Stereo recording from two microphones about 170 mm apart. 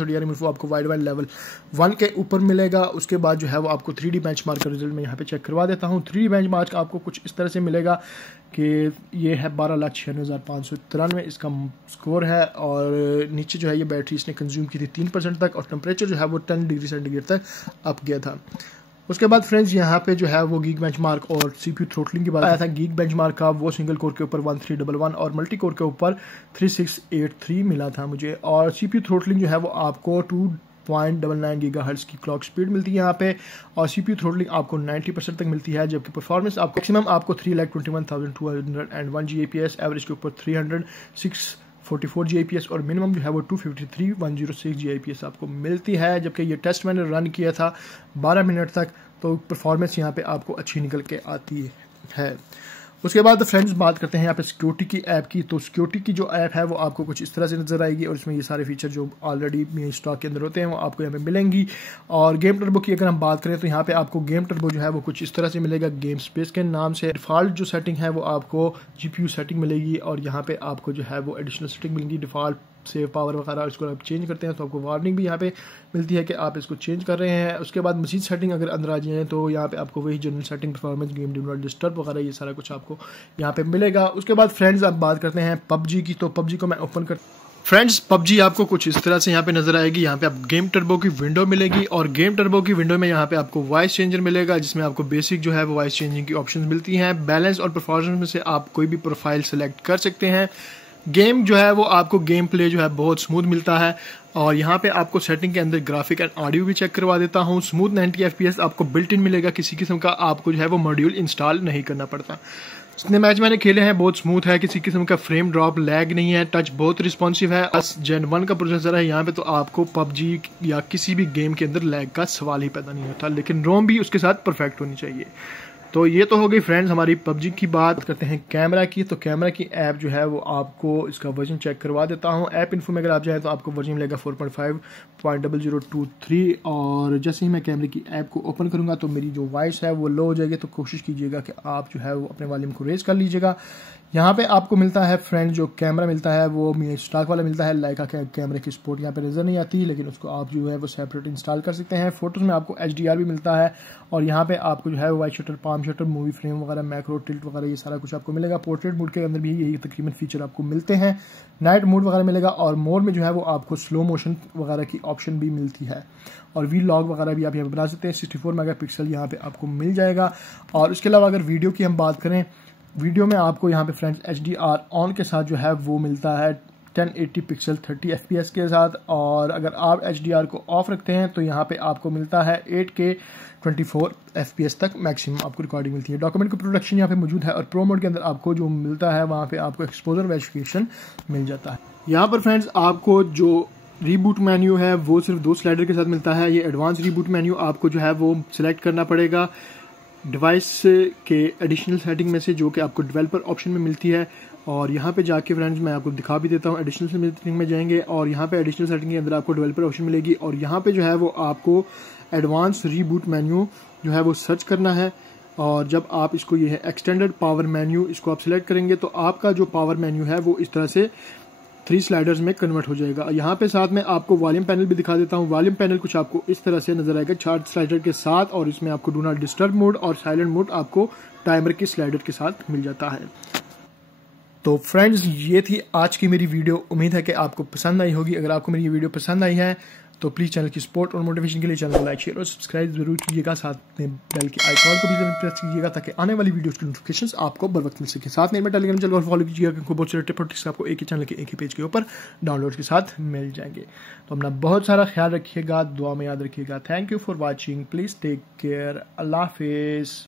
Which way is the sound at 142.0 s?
15° left (ahead or behind).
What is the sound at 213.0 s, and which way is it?
Speech, 15° left (ahead or behind).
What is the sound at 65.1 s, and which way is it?
Speech, centre (ahead or behind).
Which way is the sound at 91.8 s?
5° right (ahead or behind).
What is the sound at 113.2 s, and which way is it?
Speech, centre (ahead or behind).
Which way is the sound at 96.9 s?
5° right (ahead or behind).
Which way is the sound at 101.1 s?
Centre (ahead or behind).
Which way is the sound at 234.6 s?
15° left (ahead or behind).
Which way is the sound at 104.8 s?
15° right (ahead or behind).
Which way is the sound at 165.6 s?
20° left (ahead or behind).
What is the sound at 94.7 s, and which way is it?
Speech, 5° right (ahead or behind).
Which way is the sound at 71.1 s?
5° left (ahead or behind).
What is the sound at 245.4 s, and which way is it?
Speech, 10° left (ahead or behind).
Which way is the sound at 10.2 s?
30° left (ahead or behind).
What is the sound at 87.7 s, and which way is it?
Speech, centre (ahead or behind).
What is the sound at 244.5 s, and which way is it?
Speech, centre (ahead or behind).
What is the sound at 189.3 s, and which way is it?
Speech, 10° left (ahead or behind).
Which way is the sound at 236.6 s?
10° left (ahead or behind).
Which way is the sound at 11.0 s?
10° left (ahead or behind).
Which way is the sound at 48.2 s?
10° left (ahead or behind).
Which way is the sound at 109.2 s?
Centre (ahead or behind).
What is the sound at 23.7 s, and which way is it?
Speech, 5° left (ahead or behind).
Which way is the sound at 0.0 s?
10° left (ahead or behind).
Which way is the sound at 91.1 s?
15° left (ahead or behind).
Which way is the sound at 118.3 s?
Centre (ahead or behind).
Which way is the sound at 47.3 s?
Centre (ahead or behind).